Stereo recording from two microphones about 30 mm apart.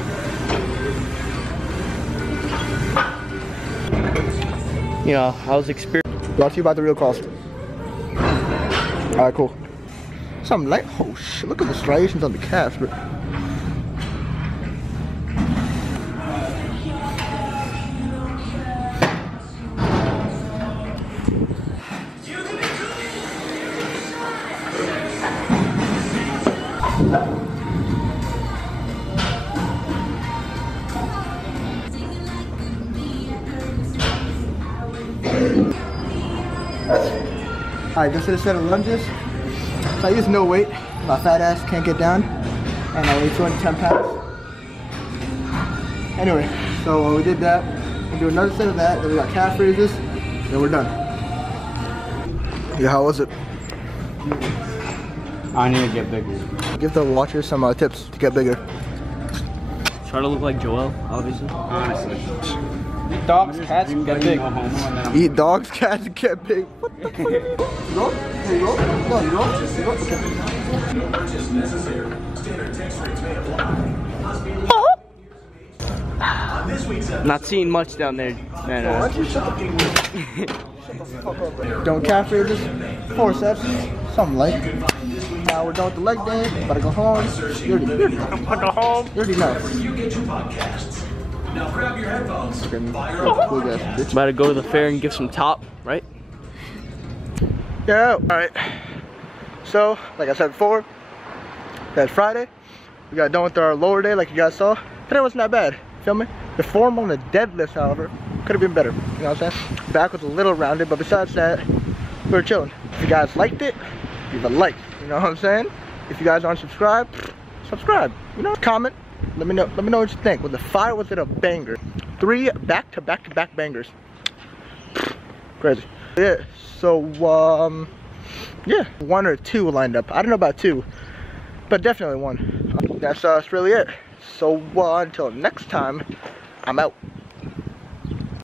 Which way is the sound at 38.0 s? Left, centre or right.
Centre.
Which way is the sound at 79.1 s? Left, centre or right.
Centre.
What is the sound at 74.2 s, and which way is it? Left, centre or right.
Speech, centre.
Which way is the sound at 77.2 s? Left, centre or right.
Left.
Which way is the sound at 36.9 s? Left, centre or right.
Centre.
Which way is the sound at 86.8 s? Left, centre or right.
Centre.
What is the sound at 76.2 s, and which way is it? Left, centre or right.
Bow-wow, left.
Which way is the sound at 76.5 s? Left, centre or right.
Centre.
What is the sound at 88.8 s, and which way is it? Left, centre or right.
A man's voice, left.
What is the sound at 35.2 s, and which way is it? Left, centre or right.
Music, left.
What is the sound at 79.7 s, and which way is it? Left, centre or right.
Speech, centre.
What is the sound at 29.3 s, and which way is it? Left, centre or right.
Music, centre.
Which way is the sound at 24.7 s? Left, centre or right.
Centre.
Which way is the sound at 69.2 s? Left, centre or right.
Centre.